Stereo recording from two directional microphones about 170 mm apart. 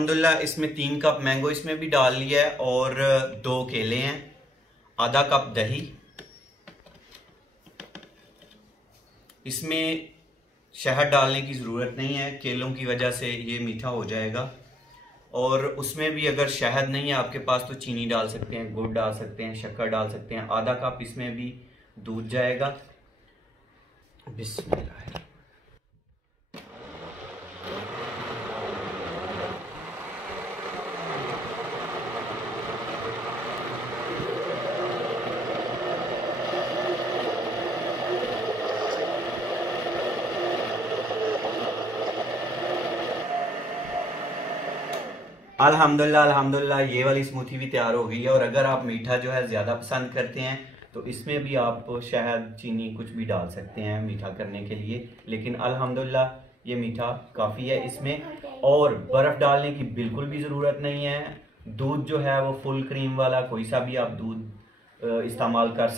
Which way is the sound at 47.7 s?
30° right (ahead or behind).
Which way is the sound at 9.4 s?
5° left (ahead or behind).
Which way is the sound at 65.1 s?
15° right (ahead or behind).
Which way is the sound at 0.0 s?
15° right (ahead or behind).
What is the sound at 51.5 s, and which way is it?
Speech, 10° right (ahead or behind).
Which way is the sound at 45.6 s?
15° right (ahead or behind).